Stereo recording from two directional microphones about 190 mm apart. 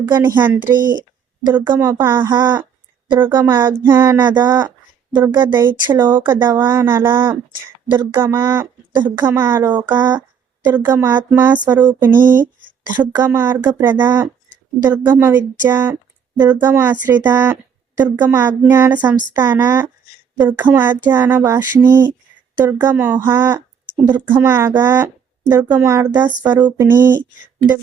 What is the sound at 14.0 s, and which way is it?
Speech, 10° right (ahead or behind).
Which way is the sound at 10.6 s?
10° right (ahead or behind).